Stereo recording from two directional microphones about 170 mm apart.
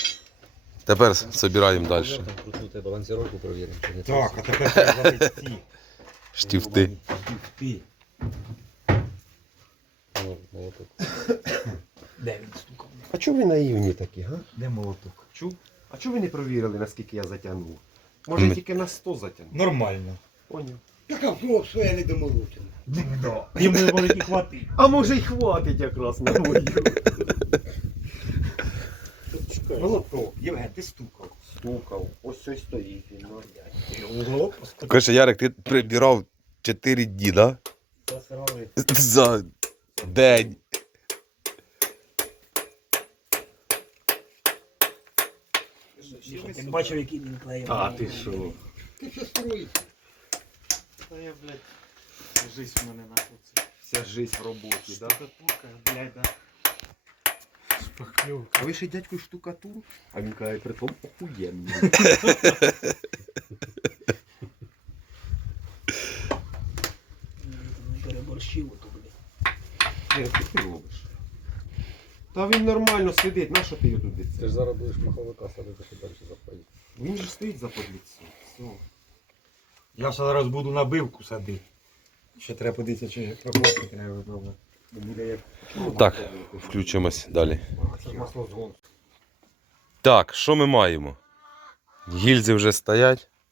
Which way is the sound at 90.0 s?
Centre (ahead or behind).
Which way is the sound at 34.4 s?
15° left (ahead or behind).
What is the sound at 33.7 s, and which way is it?
Speech, 30° left (ahead or behind).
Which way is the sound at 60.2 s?
10° right (ahead or behind).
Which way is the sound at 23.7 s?
10° left (ahead or behind).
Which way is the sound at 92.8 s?
20° left (ahead or behind).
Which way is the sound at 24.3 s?
10° right (ahead or behind).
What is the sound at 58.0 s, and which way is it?
Speech, centre (ahead or behind).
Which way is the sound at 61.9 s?
Centre (ahead or behind).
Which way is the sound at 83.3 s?
25° left (ahead or behind).